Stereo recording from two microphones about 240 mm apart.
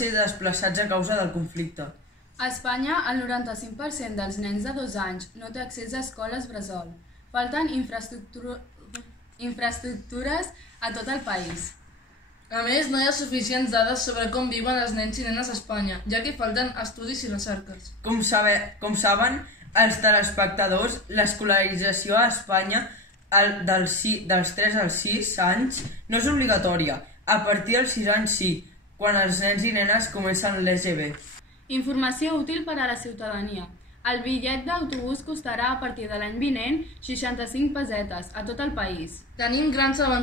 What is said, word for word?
ser desplaçats a causa del conflicte. A Espanya, el noranta-cinc per cent dels nens de dos anys no té accés a escoles bressol. Falten infraestructures a tot el país. A més, no hi ha suficients dades sobre com viuen els nens i nenes a Espanya, ja que falten estudis i recerques. Com saben els telespectadors, l'escolarització a Espanya dels tres als sis anys no és obligatòria. A partir dels sis anys sí, quan els nens i nenes comencen l'E G B. Informació útil per a la ciutadania. El bitllet d'autobús costarà a partir de l'any vinent seixanta-cinc pessetes a tot el país. Tenim grans avantatges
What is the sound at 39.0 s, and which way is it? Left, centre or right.
A woman's voice, centre.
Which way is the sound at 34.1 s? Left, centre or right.
Left.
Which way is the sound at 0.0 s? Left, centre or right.
Centre.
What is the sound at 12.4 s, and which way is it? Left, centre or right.
A woman's voice, centre.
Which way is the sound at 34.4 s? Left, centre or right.
Centre.